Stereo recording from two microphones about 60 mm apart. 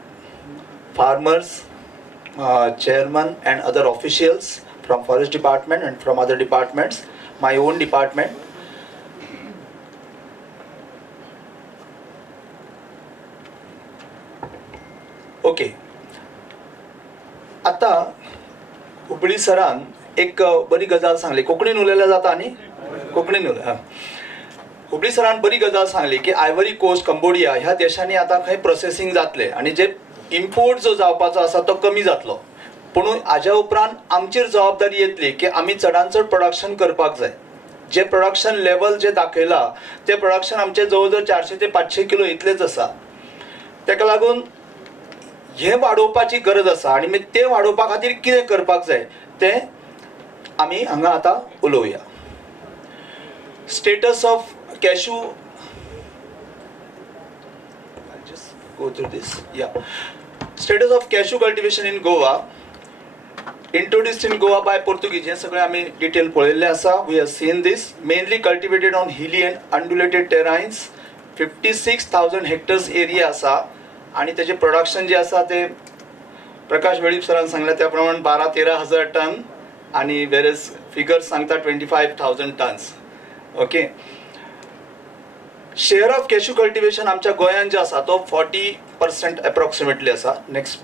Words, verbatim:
farmers, uh, chairman and other officials from forest department and from other departments, my own department. Okay. आता हुबळी सरान एक बरी गजाल सांगली. कोंकणीन उलयल्या जाता न्ही? कोंकणीन उलय. हुबळी सरान बरी गजाल सांगली की आयव्हरी कोस्ट, कंबोडिया ह्या देशांनी आता खंय प्रोसेसिंग जातले आणि जे इम्पोर्ट जो जावपाचो आसा तो कमी जातलो. पूण हाज्या उपरांत आमचेर जबाबदारी येतली की आमी चडांत चड प्रोडक्शन करपाक जाय. जे प्रोडक्शन लेवल जे दाखयला ते प्रोडक्शन आमचे जवळ जवळ चारशे ते पांचशे किलो इतलेच आसा. तेका लागून हे वाडोवपाची गरज आसा आणि ते वाडोवपा खातीर कितें करपाक जाय ते आमी हांगा आतां उलोवया. Status of cashew. Go through this. Yeah. Status of cashew cultivation in Goa. Introduced in Goa by Portuguese. हे सगळे आमी डिटेल पळयल्ले आसा. We have seen this. Mainly cultivated on hilly and undulated terrains. fifty-six thousand hectares area आसा आणि त्याचे production जे आसा ते प्रकाश वेळीप सरान सांगला त्या प्रमाणे बारा तेरा हजार टन आणि वेरेस फिगर्स सांगता twenty five thousand tonnes. Okay. Share of cashew cultivation आमच्या गोंयांत जे आसा तो फोर्टी पर्सेंट अप्रॉक्सिमेटली आसा. नेक्स्ट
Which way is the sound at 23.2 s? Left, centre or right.
Centre.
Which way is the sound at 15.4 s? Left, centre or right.
Centre.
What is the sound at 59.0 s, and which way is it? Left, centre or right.
A man's voice, centre.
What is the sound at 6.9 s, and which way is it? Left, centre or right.
Speech, centre.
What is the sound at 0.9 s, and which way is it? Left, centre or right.
Speech, centre.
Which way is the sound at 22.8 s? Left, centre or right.
Right.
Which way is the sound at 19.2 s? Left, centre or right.
Centre.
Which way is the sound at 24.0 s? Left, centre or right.
Right.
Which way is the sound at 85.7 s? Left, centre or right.
Centre.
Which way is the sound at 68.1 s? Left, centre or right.
Centre.